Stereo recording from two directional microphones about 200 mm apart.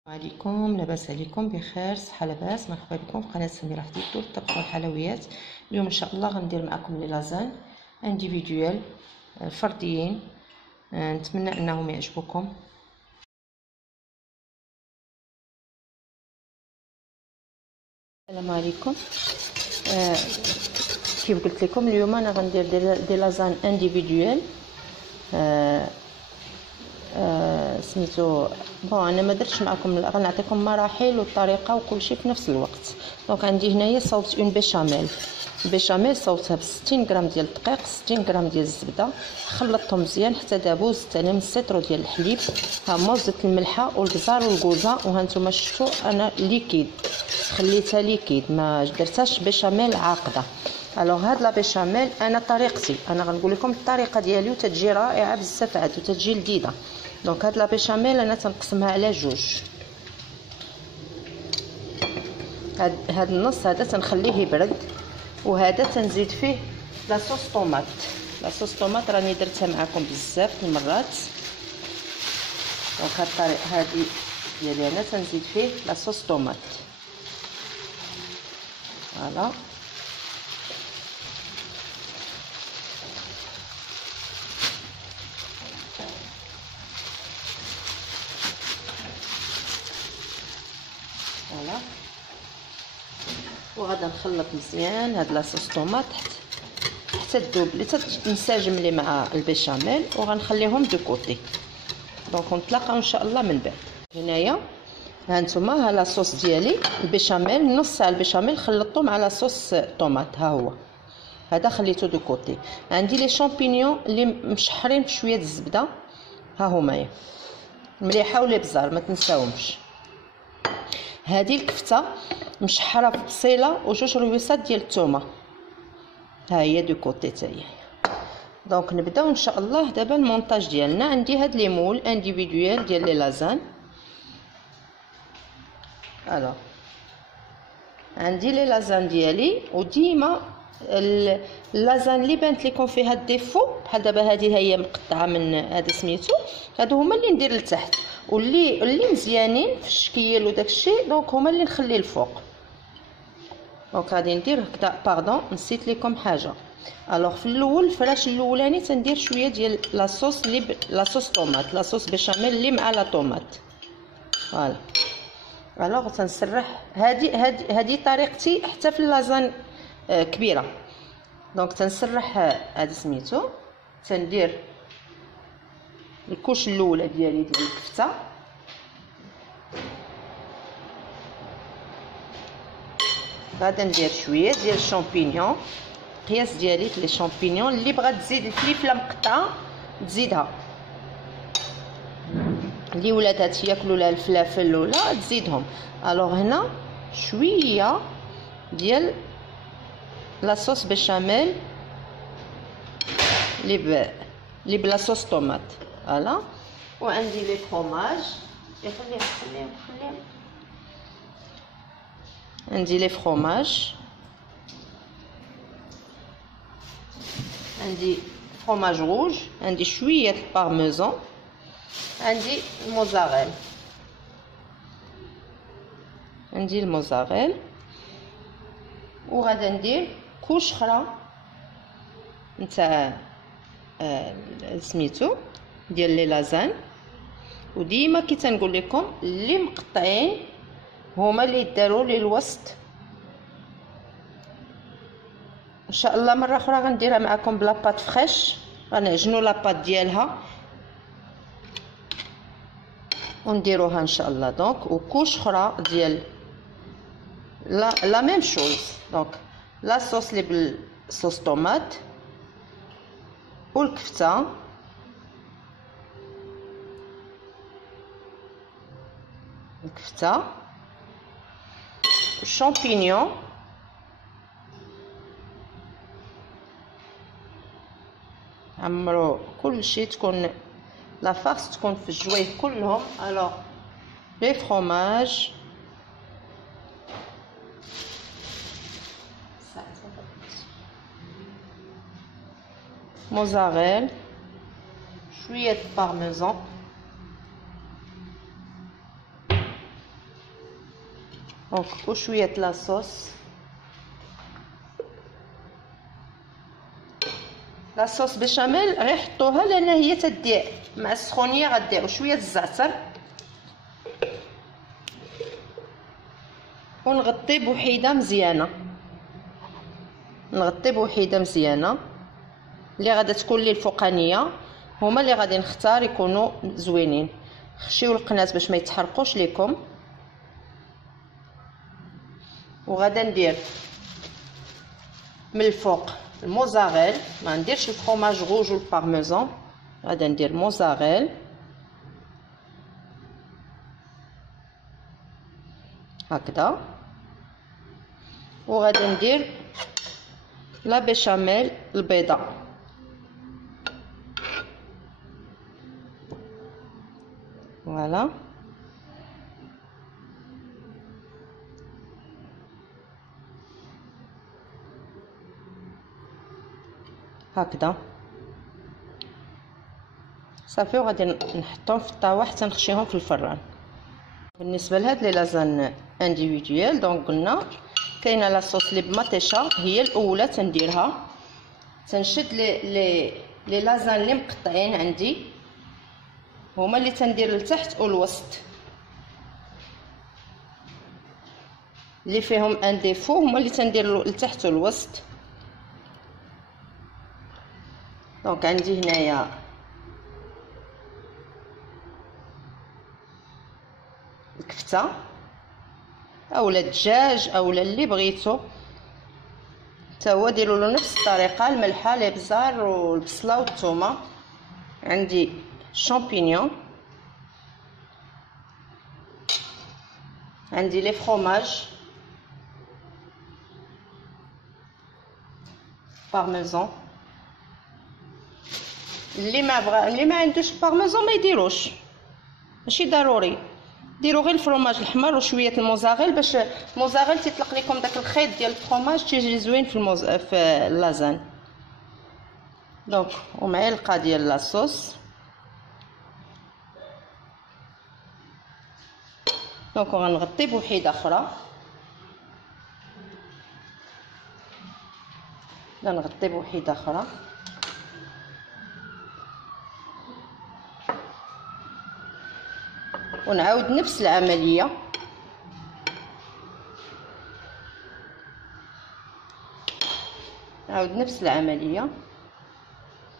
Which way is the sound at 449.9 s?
30° right (ahead or behind).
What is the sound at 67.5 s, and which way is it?
Speech, 10° left (ahead or behind).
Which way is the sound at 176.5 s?
25° right (ahead or behind).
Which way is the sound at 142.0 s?
35° right (ahead or behind).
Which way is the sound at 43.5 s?
20° right (ahead or behind).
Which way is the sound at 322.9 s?
20° right (ahead or behind).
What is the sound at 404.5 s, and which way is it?
A man's voice, 20° right (ahead or behind).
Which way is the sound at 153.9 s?
25° right (ahead or behind).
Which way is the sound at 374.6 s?
20° right (ahead or behind).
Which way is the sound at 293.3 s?
25° right (ahead or behind).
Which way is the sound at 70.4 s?
30° right (ahead or behind).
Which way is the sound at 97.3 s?
30° right (ahead or behind).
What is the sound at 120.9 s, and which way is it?
Speech, 30° right (ahead or behind).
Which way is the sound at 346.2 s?
20° right (ahead or behind).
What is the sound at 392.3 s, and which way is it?
Speech, 15° right (ahead or behind).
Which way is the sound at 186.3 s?
25° right (ahead or behind).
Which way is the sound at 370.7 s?
20° right (ahead or behind).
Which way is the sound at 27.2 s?
25° right (ahead or behind).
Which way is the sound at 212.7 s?
25° right (ahead or behind).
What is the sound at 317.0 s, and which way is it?
A man's voice, 45° right (ahead or behind).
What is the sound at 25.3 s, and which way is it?
Speech, 20° right (ahead or behind).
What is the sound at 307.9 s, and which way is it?
A woman's voice, 20° right (ahead or behind).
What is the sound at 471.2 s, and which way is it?
Speech, 20° right (ahead or behind).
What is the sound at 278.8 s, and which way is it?
A woman's voice, 20° right (ahead or behind).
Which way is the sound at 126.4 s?
30° right (ahead or behind).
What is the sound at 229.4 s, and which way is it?
A woman's voice, 50° right (ahead or behind).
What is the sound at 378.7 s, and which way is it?
Speech, 25° right (ahead or behind).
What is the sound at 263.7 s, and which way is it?
Speech, 20° right (ahead or behind).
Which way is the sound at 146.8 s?
20° right (ahead or behind).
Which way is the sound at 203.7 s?
25° right (ahead or behind).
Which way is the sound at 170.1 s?
30° right (ahead or behind).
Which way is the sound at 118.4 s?
20° right (ahead or behind).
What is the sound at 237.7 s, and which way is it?
A woman's voice, 35° right (ahead or behind).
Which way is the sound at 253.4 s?
15° right (ahead or behind).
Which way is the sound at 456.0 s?
20° right (ahead or behind).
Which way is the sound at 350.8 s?
20° right (ahead or behind).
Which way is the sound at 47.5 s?
20° right (ahead or behind).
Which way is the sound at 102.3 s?
30° right (ahead or behind).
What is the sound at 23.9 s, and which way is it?
Speech, 25° right (ahead or behind).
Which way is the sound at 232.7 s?
45° right (ahead or behind).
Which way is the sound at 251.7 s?
35° left (ahead or behind).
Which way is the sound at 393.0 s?
25° right (ahead or behind).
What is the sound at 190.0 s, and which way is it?
A woman's voice, 20° right (ahead or behind).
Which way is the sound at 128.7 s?
20° right (ahead or behind).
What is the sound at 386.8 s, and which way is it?
A woman's voice, 45° right (ahead or behind).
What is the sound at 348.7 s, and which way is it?
A woman's voice, 20° right (ahead or behind).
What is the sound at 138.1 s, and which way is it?
A woman's voice, 45° right (ahead or behind).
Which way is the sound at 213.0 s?
25° right (ahead or behind).